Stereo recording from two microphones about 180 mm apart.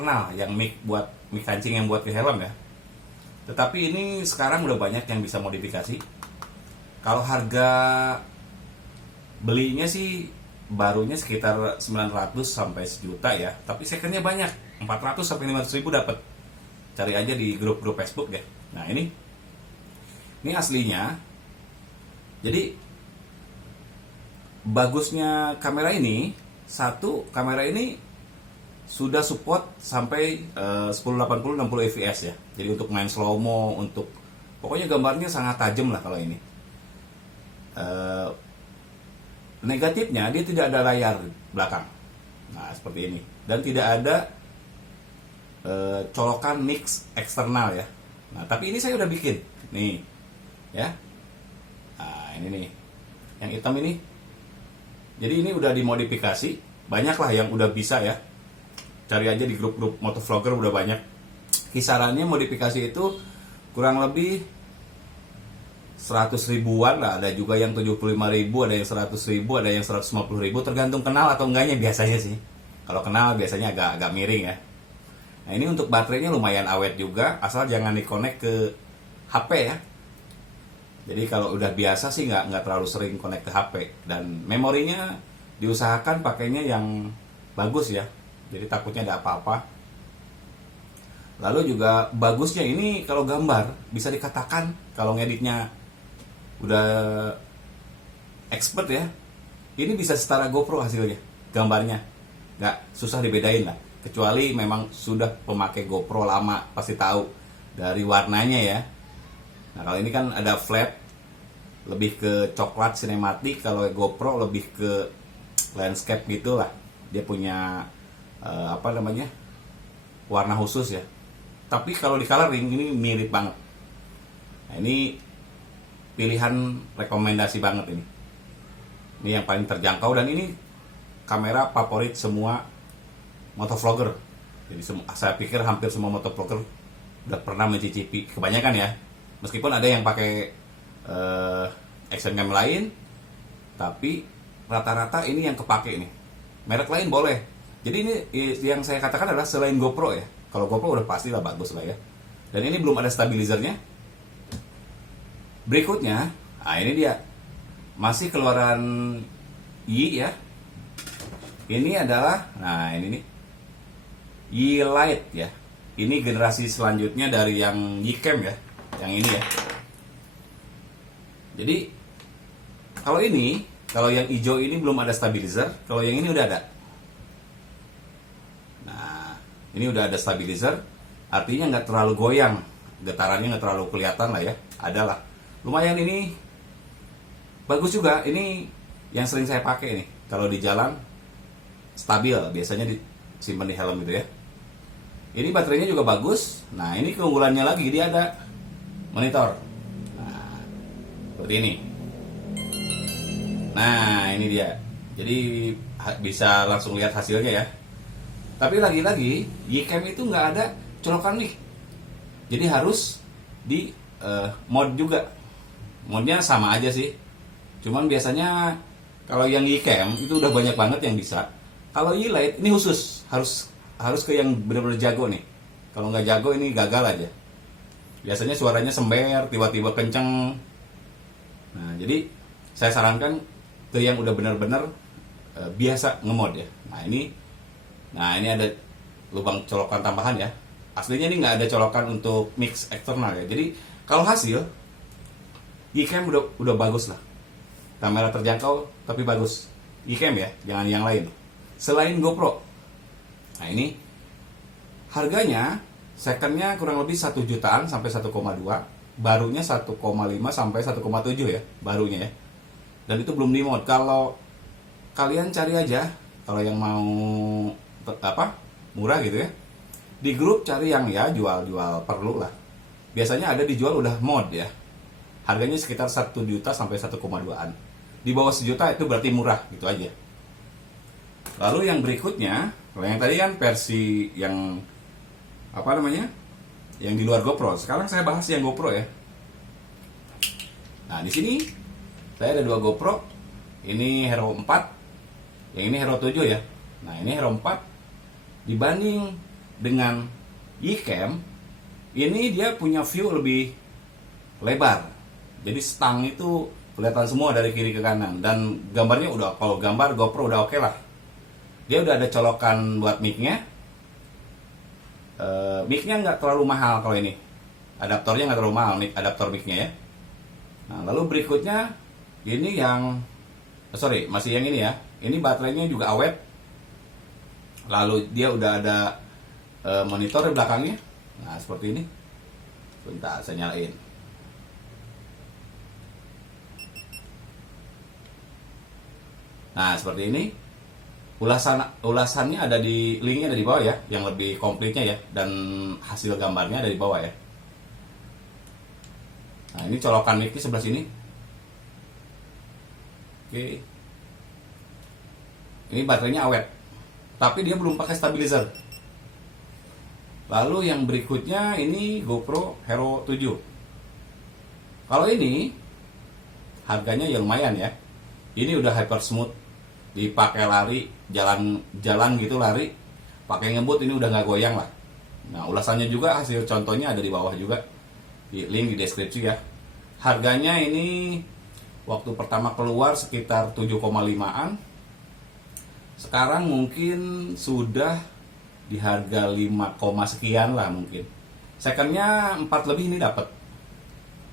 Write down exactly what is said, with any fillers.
Nah, yang mic buat mic kancing yang buat ke helm ya. Tetapi ini sekarang udah banyak yang bisa modifikasi. Kalau harga belinya sih barunya sekitar sembilan ratus sampai sejuta ya. Tapi secondnya banyak, empat ratus sampai lima ratus ribu dapat. Cari aja di grup-grup Facebook deh. Nah ini, ini aslinya. Jadi bagusnya kamera ini, satu kamera ini sudah support sampai uh, sepuluh delapan puluh enam puluh F P S ya. Jadi untuk main slow mo, untuk pokoknya gambarnya sangat tajam lah kalau ini. Uh, negatifnya dia tidak ada layar belakang. Nah seperti ini. Dan tidak ada uh, colokan mix eksternal ya. Nah tapi ini saya udah bikin nih ya. Nah ini nih yang hitam ini. Jadi ini udah dimodifikasi. Banyak lah yang udah bisa ya. Cari aja di grup-grup motovlogger udah banyak. Kisarannya modifikasi itu kurang lebih seratus ribuan lah. Ada juga yang tujuh puluh lima ribu, ada yang seratus ribu, ada yang seratus lima puluh ribu. Tergantung kenal atau enggaknya biasanya sih. Kalau kenal biasanya agak agak miring ya. Nah ini untuk baterainya lumayan awet juga. Asal jangan dikonek ke H P ya. Jadi kalau udah biasa sih nggak nggak terlalu sering konek ke H P. Dan memorinya diusahakan pakainya yang bagus ya. Jadi takutnya ada apa-apa. Lalu juga bagusnya ini kalau gambar bisa dikatakan kalau ngeditnya udah expert ya. Ini bisa setara GoPro hasilnya, gambarnya. Nggak susah dibedain lah. Kecuali memang sudah pemakai GoPro lama pasti tahu dari warnanya ya. Nah kalau ini kan ada flat, lebih ke coklat sinematik. Kalau GoPro lebih ke landscape gitulah. Dia punya Uh, apa namanya warna khusus ya. Tapi kalau di coloring ini mirip banget. Nah ini pilihan rekomendasi banget ini. Ini yang paling terjangkau dan ini kamera favorit semua motovlogger. Jadi saya pikir hampir semua motovlogger udah pernah mencicipi, kebanyakan ya. Meskipun ada yang pakai uh, action cam lain, tapi rata-rata ini yang kepake nih. Merek lain boleh. Jadi ini yang saya katakan adalah selain GoPro ya. Kalau GoPro udah pasti lah bagus lah ya. Dan ini belum ada stabilizernya. Berikutnya, nah ini dia. Masih keluaran Yi ya. Ini adalah, nah ini nih Yi Lite ya. Ini generasi selanjutnya dari yang Yicam ya. Yang ini ya. Jadi kalau ini, kalau yang hijau ini belum ada stabilizer. Kalau yang ini udah ada. Ini udah ada stabilizer, artinya nggak terlalu goyang, getarannya nggak terlalu kelihatan lah ya, adalah. Lumayan ini bagus juga, ini yang sering saya pakai nih. Kalau di jalan stabil, biasanya disimpan di helm gitu ya. Ini baterainya juga bagus. Nah ini keunggulannya lagi, dia ada monitor. Nah seperti ini. Nah ini dia, jadi bisa langsung lihat hasilnya ya. Tapi lagi-lagi Yicam itu nggak ada colokan mic, jadi harus di uh, mod juga. Modnya sama aja sih. Cuman biasanya kalau yang Y-cam itu udah banyak banget yang bisa. Kalau Y-Lite ini khusus, harus harus ke yang benar-benar jago nih. Kalau nggak jago ini gagal aja. Biasanya suaranya sember, tiba-tiba kenceng. Nah, jadi saya sarankan ke yang udah benar-benar e, biasa ngemod ya. Nah ini, nah ini ada lubang colokan tambahan ya. Aslinya ini nggak ada colokan untuk mix eksternal ya. Jadi kalau hasil Y-cam udah udah bagus lah. Kamera terjangkau tapi bagus. Y-cam ya, jangan yang lain. Selain GoPro. Nah ini harganya secondnya kurang lebih satu jutaan sampai satu koma dua, barunya satu koma lima sampai satu koma tujuh ya, barunya ya. Dan itu belum di-mod. Kalau kalian cari aja, kalau yang mau apa murah gitu ya, di grup cari yang ya jual-jual perlu lah. Biasanya ada dijual udah mod ya. Harganya sekitar satu juta sampai satu koma dua-an. Di bawah sejuta itu berarti murah gitu aja. Lalu yang berikutnya, kalau yang tadi kan versi yang apa namanya? Yang di luar GoPro. Sekarang saya bahas yang GoPro ya. Nah, di sini saya ada dua GoPro. Ini Hero empat, yang ini Hero tujuh ya. Nah, ini Hero empat dibanding dengan Y-cam, ini dia punya view lebih lebar. Jadi stang itu kelihatan semua dari kiri ke kanan, dan gambarnya udah, kalau gambar GoPro udah oke lah. Dia udah ada colokan buat mic-nya. Uh, mic-nya nggak terlalu mahal kalau ini, adaptornya nggak terlalu mahal, adaptor mic-nya ya. Nah, lalu berikutnya ini yang oh, sorry masih yang ini ya, ini baterainya juga awet. Lalu dia udah ada uh, monitor di belakangnya. Nah seperti ini. Bentar saya nyalain. Nah seperti ini. Ulasan ulasannya ada di linknya ada di bawah ya, yang lebih komplitnya ya, dan hasil gambarnya ada di bawah ya. Nah ini colokan mic sebelah sini. Oke. Ini baterainya awet, tapi dia belum pakai stabilizer. Lalu yang berikutnya ini GoPro Hero tujuh. Kalau ini harganya ya lumayan ya. Ini udah hyper smooth, dipakai lari jalan-jalan gitu lari, pakai ngebut ini udah nggak goyang lah. Nah ulasannya juga, hasil contohnya ada di bawah juga, di link di deskripsi ya. Harganya ini waktu pertama keluar sekitar tujuh koma lima-an, sekarang mungkin sudah di harga lima, sekian lah mungkin. Secondnya empat lebih ini dapat.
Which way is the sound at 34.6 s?
15° right (ahead or behind).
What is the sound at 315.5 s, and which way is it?
Speech, 20° right (ahead or behind).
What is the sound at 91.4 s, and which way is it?
Speech, 15° right (ahead or behind).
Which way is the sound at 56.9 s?
15° right (ahead or behind).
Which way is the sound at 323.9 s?
25° right (ahead or behind).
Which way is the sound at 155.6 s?
15° right (ahead or behind).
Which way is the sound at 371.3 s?
25° right (ahead or behind).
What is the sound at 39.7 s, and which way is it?
Speech, 15° right (ahead or behind).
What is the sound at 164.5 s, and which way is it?
Speech, 10° right (ahead or behind).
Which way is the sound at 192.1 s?
20° right (ahead or behind).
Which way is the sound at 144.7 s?
20° right (ahead or behind).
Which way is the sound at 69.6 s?
15° right (ahead or behind).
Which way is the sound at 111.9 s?
15° right (ahead or behind).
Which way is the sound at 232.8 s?
25° right (ahead or behind).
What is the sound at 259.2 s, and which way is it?
Speech, 20° right (ahead or behind).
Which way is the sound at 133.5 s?
15° right (ahead or behind).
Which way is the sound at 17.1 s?
15° right (ahead or behind).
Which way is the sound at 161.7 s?
15° right (ahead or behind).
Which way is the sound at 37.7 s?
15° right (ahead or behind).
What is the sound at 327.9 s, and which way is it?
Speech, 20° right (ahead or behind).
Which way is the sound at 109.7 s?
20° right (ahead or behind).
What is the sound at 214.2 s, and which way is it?
Speech, 25° right (ahead or behind).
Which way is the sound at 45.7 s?
15° right (ahead or behind).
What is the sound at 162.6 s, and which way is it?
Speech, 10° right (ahead or behind).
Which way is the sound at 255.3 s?
20° right (ahead or behind).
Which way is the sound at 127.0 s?
15° right (ahead or behind).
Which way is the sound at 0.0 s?
15° right (ahead or behind).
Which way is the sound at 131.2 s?
15° right (ahead or behind).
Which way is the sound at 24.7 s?
15° right (ahead or behind).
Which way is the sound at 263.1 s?
20° right (ahead or behind).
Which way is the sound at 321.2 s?
20° right (ahead or behind).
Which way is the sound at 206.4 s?
25° right (ahead or behind).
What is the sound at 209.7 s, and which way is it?
Speech, 25° right (ahead or behind).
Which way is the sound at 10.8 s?
15° right (ahead or behind).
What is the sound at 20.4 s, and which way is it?
Speech, 15° right (ahead or behind).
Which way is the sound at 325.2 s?
20° right (ahead or behind).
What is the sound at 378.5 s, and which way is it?
Speech, 25° right (ahead or behind).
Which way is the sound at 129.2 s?
15° right (ahead or behind).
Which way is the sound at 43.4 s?
15° right (ahead or behind).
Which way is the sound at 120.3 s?
15° right (ahead or behind).